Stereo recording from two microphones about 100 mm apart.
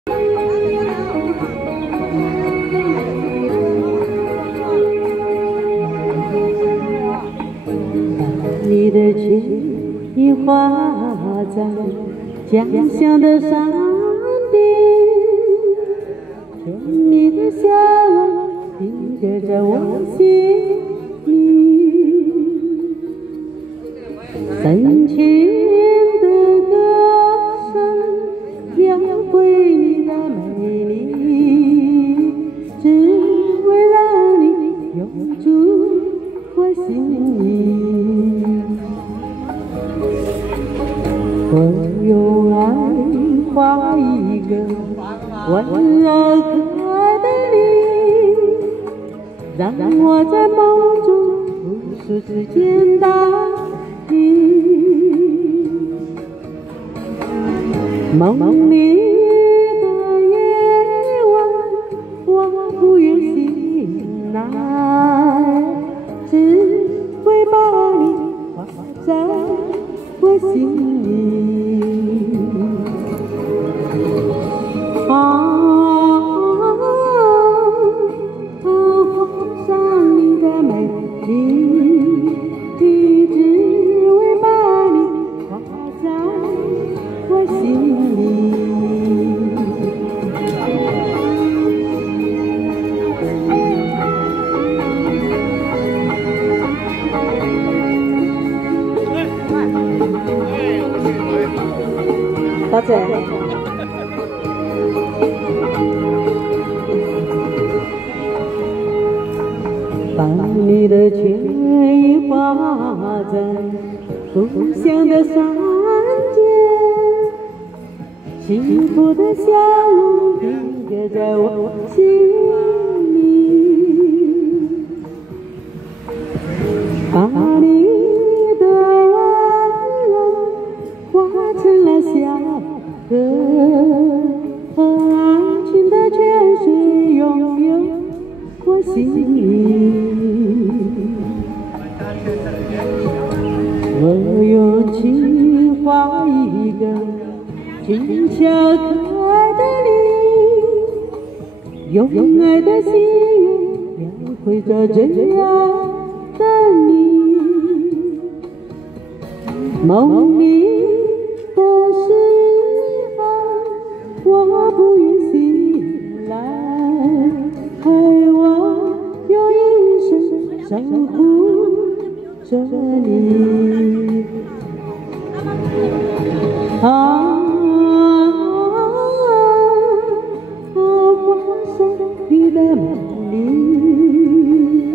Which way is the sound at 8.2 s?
30° right (ahead or behind).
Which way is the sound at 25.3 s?
45° right (ahead or behind).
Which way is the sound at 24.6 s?
55° right (ahead or behind).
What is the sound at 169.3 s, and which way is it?
Female singing, 30° right (ahead or behind).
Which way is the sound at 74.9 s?
25° right (ahead or behind).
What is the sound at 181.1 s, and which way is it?
Music, 25° right (ahead or behind).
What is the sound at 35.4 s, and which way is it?
Music, 50° right (ahead or behind).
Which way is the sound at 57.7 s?
25° right (ahead or behind).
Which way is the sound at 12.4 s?
25° right (ahead or behind).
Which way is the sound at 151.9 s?
50° right (ahead or behind).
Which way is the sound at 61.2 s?
30° right (ahead or behind).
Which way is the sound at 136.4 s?
55° right (ahead or behind).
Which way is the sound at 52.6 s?
35° right (ahead or behind).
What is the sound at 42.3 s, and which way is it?
Music, 30° right (ahead or behind).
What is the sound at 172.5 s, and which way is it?
Speech, 35° right (ahead or behind).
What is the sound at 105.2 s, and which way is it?
Music, 20° right (ahead or behind).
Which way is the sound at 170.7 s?
70° right (ahead or behind).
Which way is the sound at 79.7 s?
45° right (ahead or behind).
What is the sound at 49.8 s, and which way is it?
Music, 35° right (ahead or behind).